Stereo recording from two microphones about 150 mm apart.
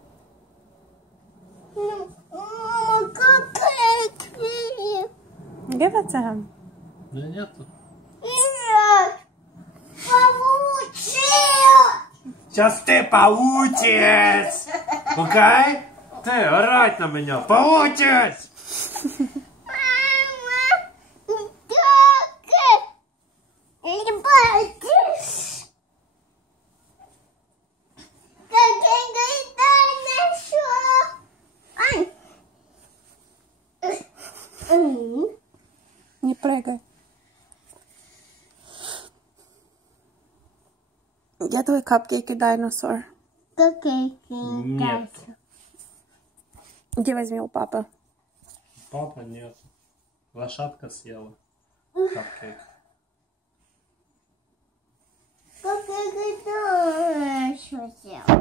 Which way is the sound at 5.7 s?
15° right (ahead or behind).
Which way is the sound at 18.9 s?
15° right (ahead or behind).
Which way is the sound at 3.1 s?
35° left (ahead or behind).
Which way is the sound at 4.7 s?
20° left (ahead or behind).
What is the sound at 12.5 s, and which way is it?
A man's voice, 15° left (ahead or behind).